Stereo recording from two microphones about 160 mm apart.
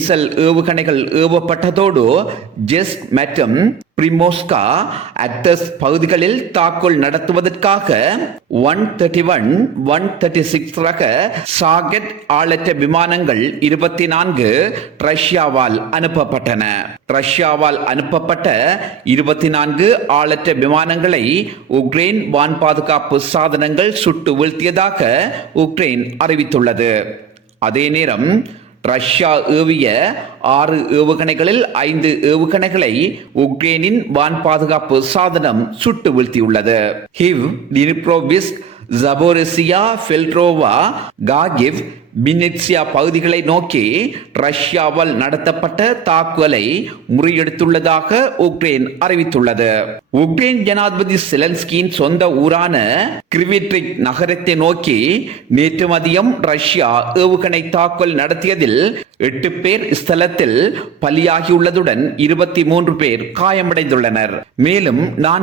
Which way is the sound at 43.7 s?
40° right (ahead or behind).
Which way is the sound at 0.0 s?
40° right (ahead or behind).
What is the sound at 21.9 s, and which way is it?
A man's voice, 40° right (ahead or behind).